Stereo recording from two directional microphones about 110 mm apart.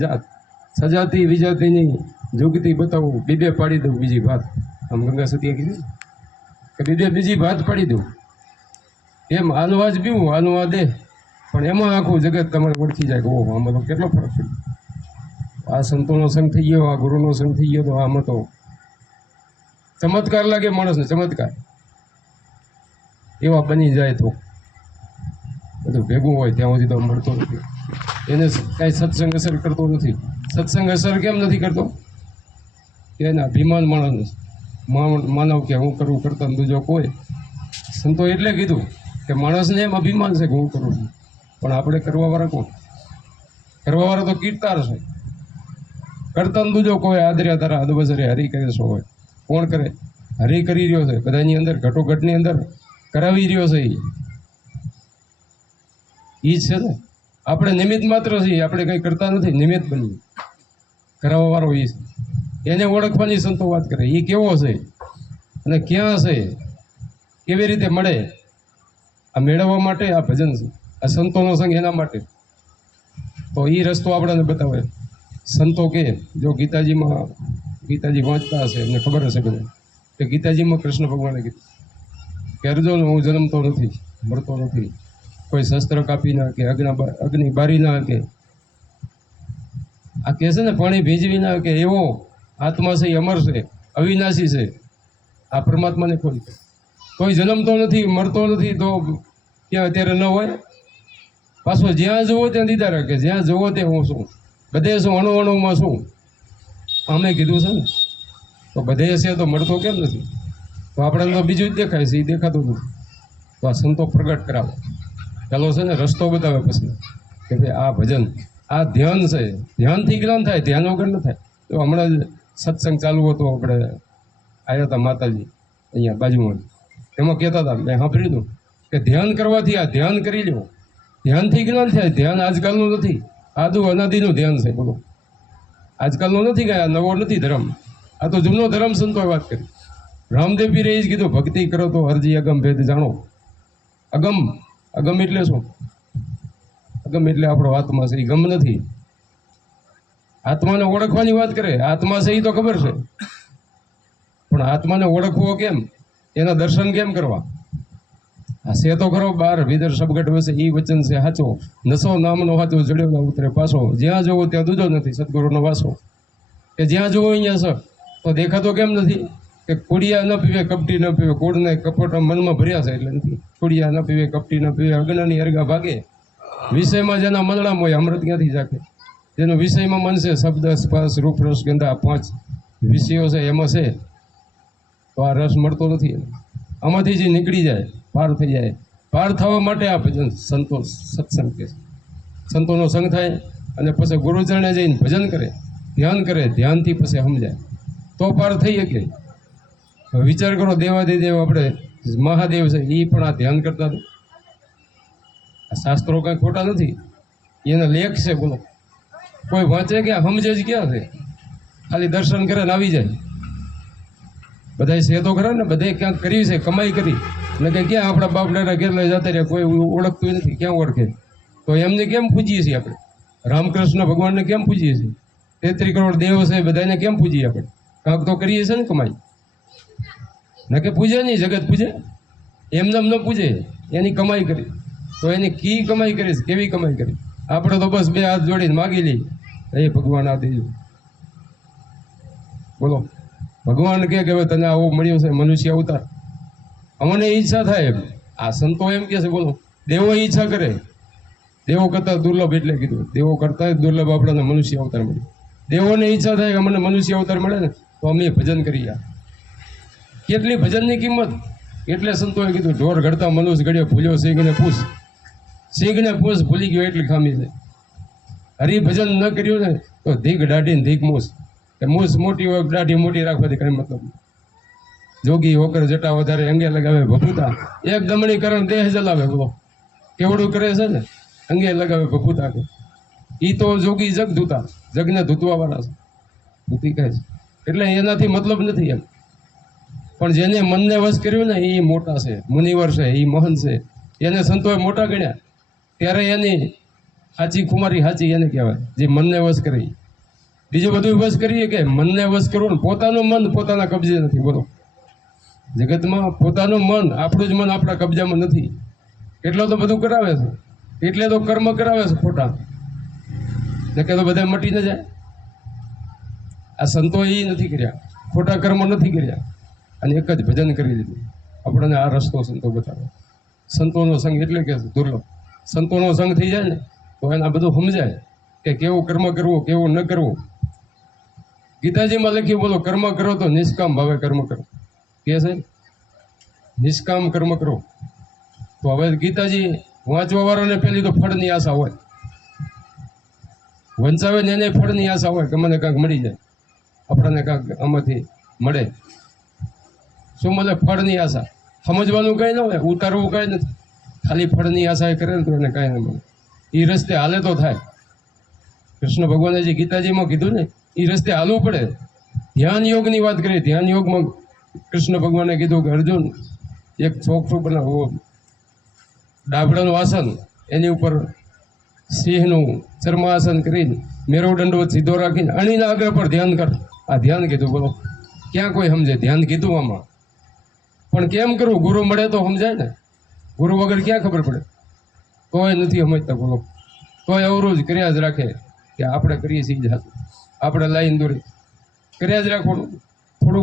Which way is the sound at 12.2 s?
60° right (ahead or behind).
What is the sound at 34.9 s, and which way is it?
A man's voice, 65° right (ahead or behind).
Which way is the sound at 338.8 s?
65° right (ahead or behind).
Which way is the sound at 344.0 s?
70° right (ahead or behind).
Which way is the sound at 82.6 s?
65° right (ahead or behind).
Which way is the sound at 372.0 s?
85° right.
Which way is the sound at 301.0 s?
75° right (ahead or behind).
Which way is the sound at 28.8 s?
85° right.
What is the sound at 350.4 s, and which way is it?
A man's voice, 65° right (ahead or behind).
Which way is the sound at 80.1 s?
65° right (ahead or behind).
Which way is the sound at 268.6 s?
70° right (ahead or behind).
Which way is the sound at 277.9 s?
75° right (ahead or behind).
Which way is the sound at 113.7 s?
70° right (ahead or behind).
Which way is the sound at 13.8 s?
60° right (ahead or behind).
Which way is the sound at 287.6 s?
65° right (ahead or behind).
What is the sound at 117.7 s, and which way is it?
Speech, 60° right (ahead or behind).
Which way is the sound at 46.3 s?
70° right (ahead or behind).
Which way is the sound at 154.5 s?
65° right (ahead or behind).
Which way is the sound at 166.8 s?
75° right (ahead or behind).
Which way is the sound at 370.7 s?
65° right (ahead or behind).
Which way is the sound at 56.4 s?
80° right.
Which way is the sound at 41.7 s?
65° right (ahead or behind).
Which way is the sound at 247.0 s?
80° right.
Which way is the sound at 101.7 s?
75° right (ahead or behind).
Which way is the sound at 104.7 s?
80° right.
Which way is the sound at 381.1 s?
75° right (ahead or behind).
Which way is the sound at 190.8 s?
90° right.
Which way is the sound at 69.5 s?
65° right (ahead or behind).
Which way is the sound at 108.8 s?
70° right (ahead or behind).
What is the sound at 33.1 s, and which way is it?
Speech, 80° right.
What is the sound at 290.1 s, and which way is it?
A man's voice, 75° right (ahead or behind).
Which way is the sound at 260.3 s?
70° right (ahead or behind).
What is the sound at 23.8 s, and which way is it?
A man's voice, 70° right (ahead or behind).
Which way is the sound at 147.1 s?
65° right (ahead or behind).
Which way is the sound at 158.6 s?
70° right (ahead or behind).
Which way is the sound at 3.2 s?
65° right (ahead or behind).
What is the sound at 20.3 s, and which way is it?
A man's voice, 75° right (ahead or behind).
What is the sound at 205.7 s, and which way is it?
A man's voice, 80° right.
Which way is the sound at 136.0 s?
65° right (ahead or behind).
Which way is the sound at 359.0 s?
70° right (ahead or behind).